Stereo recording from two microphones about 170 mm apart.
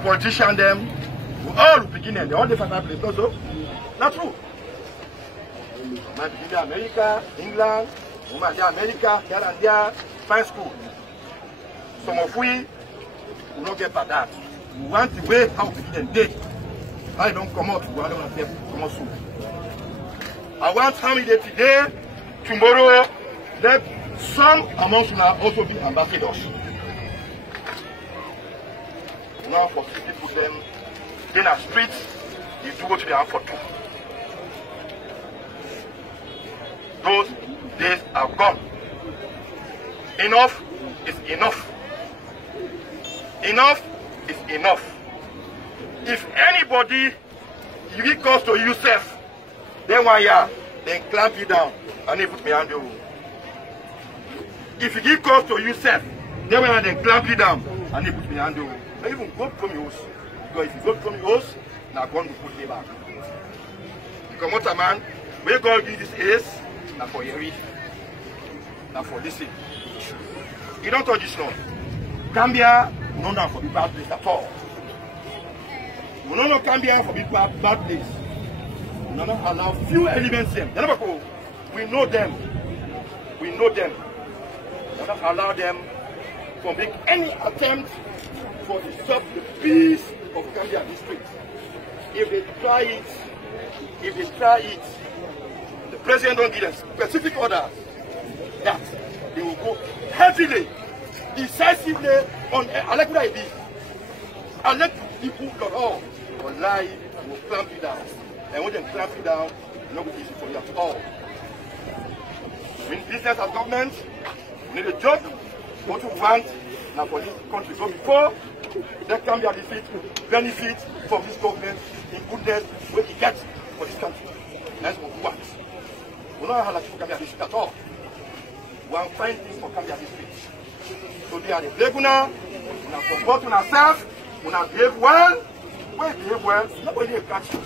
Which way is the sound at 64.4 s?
Centre (ahead or behind).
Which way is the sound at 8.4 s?
25° left (ahead or behind).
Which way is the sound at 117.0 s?
10° right (ahead or behind).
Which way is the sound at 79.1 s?
25° right (ahead or behind).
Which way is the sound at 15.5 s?
Centre (ahead or behind).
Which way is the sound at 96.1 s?
Centre (ahead or behind).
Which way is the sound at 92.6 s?
45° left (ahead or behind).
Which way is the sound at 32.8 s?
Centre (ahead or behind).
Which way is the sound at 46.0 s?
5° right (ahead or behind).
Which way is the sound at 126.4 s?
5° right (ahead or behind).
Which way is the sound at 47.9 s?
10° left (ahead or behind).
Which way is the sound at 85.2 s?
10° left (ahead or behind).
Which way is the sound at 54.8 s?
Centre (ahead or behind).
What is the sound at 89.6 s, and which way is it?
Speech, 70° left (ahead or behind).